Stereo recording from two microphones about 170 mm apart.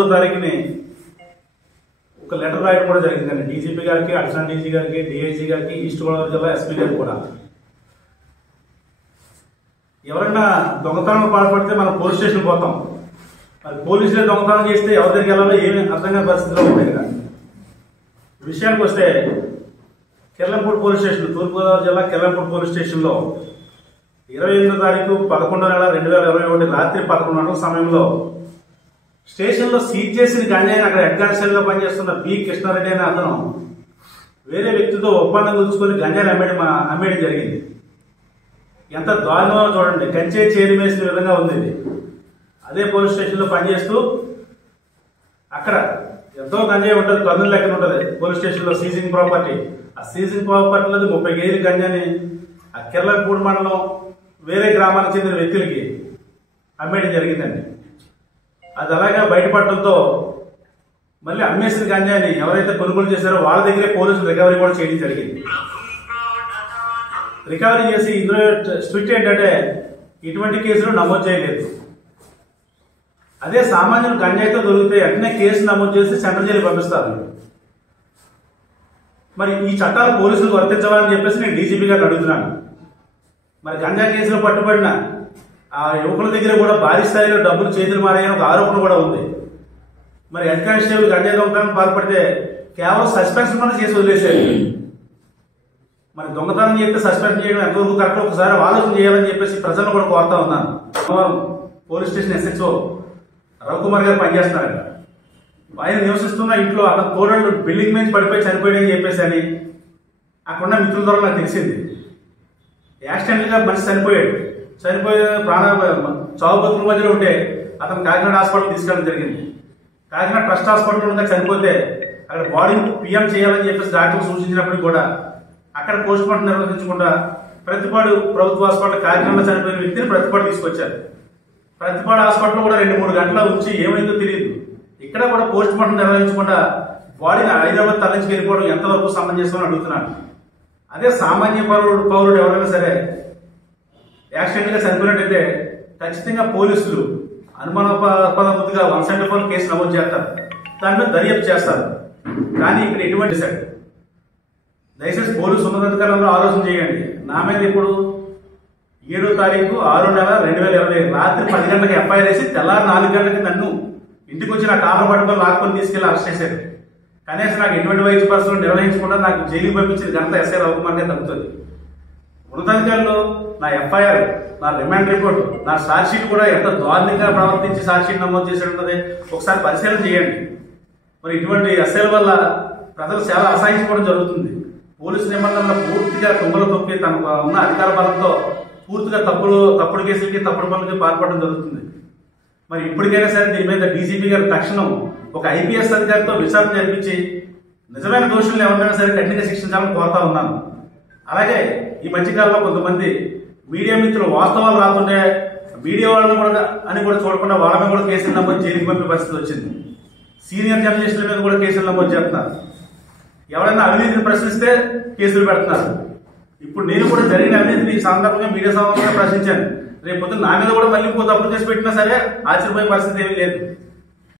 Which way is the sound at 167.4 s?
Centre (ahead or behind).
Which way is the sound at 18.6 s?
Centre (ahead or behind).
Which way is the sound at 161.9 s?
Centre (ahead or behind).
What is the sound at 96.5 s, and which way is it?
A man's voice, centre (ahead or behind).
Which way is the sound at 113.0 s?
Centre (ahead or behind).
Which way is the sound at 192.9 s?
Centre (ahead or behind).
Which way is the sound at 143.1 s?
Centre (ahead or behind).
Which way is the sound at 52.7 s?
Centre (ahead or behind).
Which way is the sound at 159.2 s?
Centre (ahead or behind).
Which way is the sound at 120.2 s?
Centre (ahead or behind).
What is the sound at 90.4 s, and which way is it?
A man's voice, centre (ahead or behind).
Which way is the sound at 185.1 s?
Centre (ahead or behind).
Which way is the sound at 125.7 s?
Centre (ahead or behind).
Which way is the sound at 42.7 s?
Centre (ahead or behind).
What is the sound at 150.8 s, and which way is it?
A man's voice, centre (ahead or behind).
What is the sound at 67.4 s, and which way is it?
A man's voice, centre (ahead or behind).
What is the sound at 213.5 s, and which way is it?
A man's voice, centre (ahead or behind).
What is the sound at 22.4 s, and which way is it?
A man's voice, centre (ahead or behind).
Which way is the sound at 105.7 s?
Centre (ahead or behind).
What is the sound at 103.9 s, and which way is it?
A man's voice, centre (ahead or behind).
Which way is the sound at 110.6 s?
Centre (ahead or behind).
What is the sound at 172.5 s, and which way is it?
A man's voice, centre (ahead or behind).